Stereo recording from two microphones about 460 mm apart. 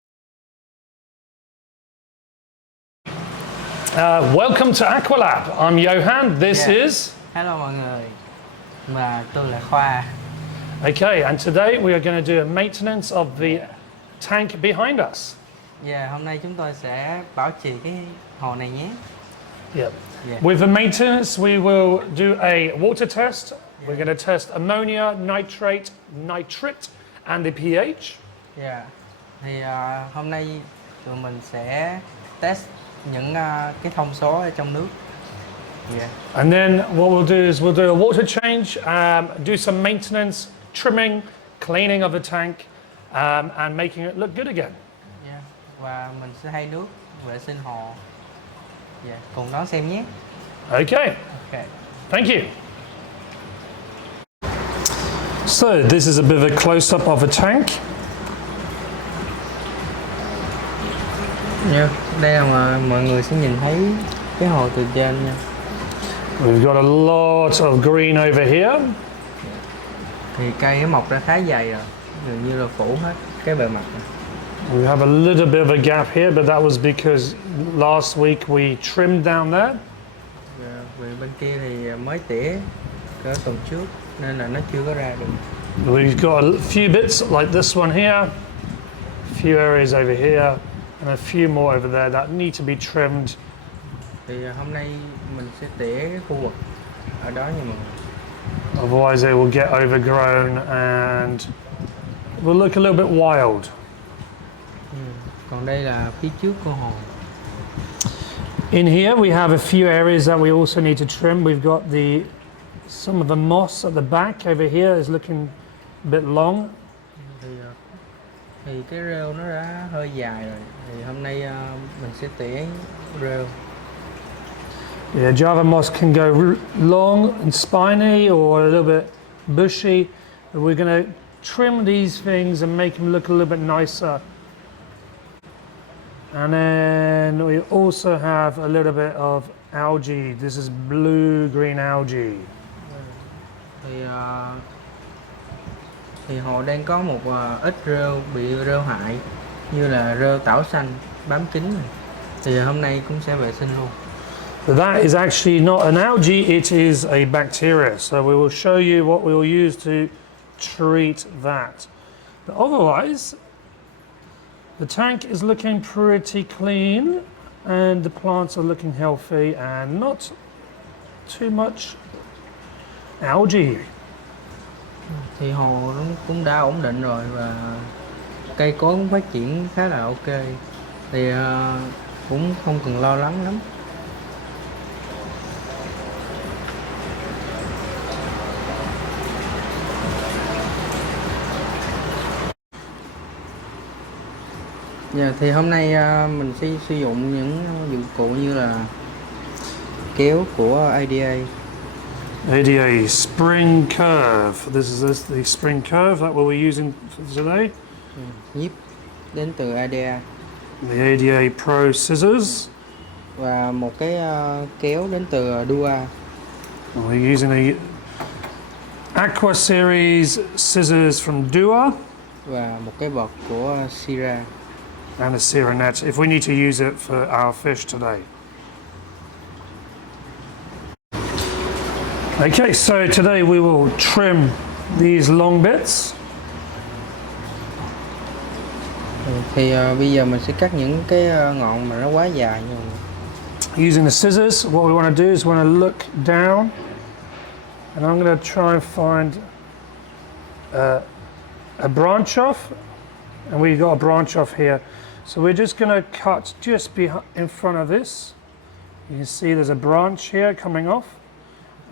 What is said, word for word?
Uh, welcome to Aqualab. I'm Johan. This yeah. is. Hello mọi người. Mà tôi là Khoa. Okay, and today we are going to do a maintenance of the yeah. tank behind us. Yeah, hôm nay chúng tôi sẽ bảo trì cái hồ này nhé. Yeah. yeah. With the maintenance, we will do a water test. Yeah. We're going to test ammonia, nitrate, nitrate, and the pH. Yeah. Thì uh, hôm nay tụi mình sẽ test những uh, cái thông số ở trong nước. Yeah. And then what we'll do is we'll do a water change, um, do some maintenance, trimming, cleaning of the tank, um, and making it look good again. Yeah. Và mình sẽ thay nước, vệ sinh hồ. Yeah. Cùng đón xem nhé. Okay. Okay. Thank you. So this is a bit of a close-up of a tank. Yeah. Đây là mà mọi người sẽ nhìn thấy cái hồ từ trên nha. We've got a lot of green over here. Thì cây nó mọc ra khá dày rồi, gần như là phủ hết cái bề mặt này. We have a little bit of a gap here, but that was because last week we trimmed down there. Yeah, vì bên kia thì mới tỉa cỡ tuần trước nên là nó chưa có ra được. We've got a few bits like this one here, a few areas over here, and a few more over there that need to be trimmed. Thì hôm nay mình sẽ tỉa cái khu vực ở đó nha mọi người. Otherwise they will get overgrown and will look a little bit wild. Ừ. Còn đây là phía trước con hồ. In here we have a few areas that we also need to trim. We've got the some of the moss at the back over here is looking a bit long. Thì, thì cái rêu nó đã hơi dài rồi. Thì hôm nay uh, mình sẽ tỉa rêu. Yeah, Java moss can go long and spiny or a little bit bushy. We're going to trim these things and make them look a little bit nicer. And then we also have a little bit of algae. This is blue-green algae. Thì, uh, thì hồ đang có một uh, ít rêu bị rêu hại như là rêu tảo xanh bám kín này. Thì hôm nay cũng sẽ vệ sinh luôn. So that is actually not an algae, it is a bacteria. So we will show you what we will use to treat that. But otherwise, the tank is looking pretty clean and the plants are looking healthy and not too much algae. Thì hồ nó cũng đã ổn định rồi và cây cối cũng phát triển khá là ok. Thì uh, cũng không cần lo lắng lắm. Yeah, thì hôm nay uh, mình sẽ sử dụng những dụng cụ như là kéo của A D A. A D A spring curve. This is this, the spring curve that we were using for today. Nhíp đến từ A D A. The A D A Pro scissors. Và một cái uh, kéo đến từ Dua. We're using a Aqua Series scissors from Dua. Và một cái bật của Sira. And a Sira net if we need to use it for our fish today. Okay, so today we will trim these long bits. Thì uh, bây giờ mình sẽ cắt những cái uh, ngọn mà nó quá dài như vậy. Using the scissors, what we want to do is we want to look down, and I'm going to try and find uh, a branch off, and we've got a branch off here. So we're just going to cut just behind, in front of this. You can see there's a branch here coming off.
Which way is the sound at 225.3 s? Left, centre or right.
Left.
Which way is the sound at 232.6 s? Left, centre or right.
Left.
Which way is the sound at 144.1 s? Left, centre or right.
Right.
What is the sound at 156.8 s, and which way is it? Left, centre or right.
Speech, left.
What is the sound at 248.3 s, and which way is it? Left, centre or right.
Speech, left.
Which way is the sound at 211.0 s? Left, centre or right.
Left.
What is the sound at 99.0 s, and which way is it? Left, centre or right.
Speech, left.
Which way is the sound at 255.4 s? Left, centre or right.
Left.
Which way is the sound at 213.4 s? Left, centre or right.
Centre.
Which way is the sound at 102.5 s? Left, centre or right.
Left.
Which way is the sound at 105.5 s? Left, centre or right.
Right.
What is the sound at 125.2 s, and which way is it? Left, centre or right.
Speech, left.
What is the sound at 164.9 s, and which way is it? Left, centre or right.
Speech, left.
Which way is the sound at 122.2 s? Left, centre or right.
Right.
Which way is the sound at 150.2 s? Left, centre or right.
Right.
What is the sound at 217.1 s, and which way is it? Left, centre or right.
Speech, left.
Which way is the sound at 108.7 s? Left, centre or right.
Left.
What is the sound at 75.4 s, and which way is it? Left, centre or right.
Speech, left.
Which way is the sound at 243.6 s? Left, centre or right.
Left.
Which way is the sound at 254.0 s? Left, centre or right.
Left.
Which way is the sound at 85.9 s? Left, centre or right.
Left.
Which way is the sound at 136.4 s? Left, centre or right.
Left.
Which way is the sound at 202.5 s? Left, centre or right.
Left.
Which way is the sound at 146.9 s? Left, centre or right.
Right.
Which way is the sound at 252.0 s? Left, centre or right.
Left.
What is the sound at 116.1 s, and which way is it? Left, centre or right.
Speech, left.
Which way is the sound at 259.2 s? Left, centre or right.
Left.